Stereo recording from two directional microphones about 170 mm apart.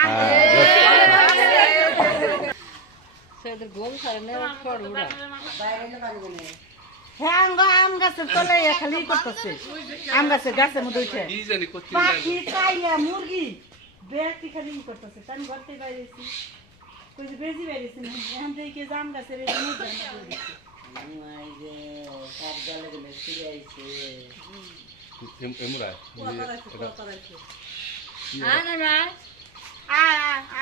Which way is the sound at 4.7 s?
55° left (ahead or behind).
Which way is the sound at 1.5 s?
20° left (ahead or behind).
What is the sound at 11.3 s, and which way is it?
Speech, 40° left (ahead or behind).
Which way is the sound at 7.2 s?
20° left (ahead or behind).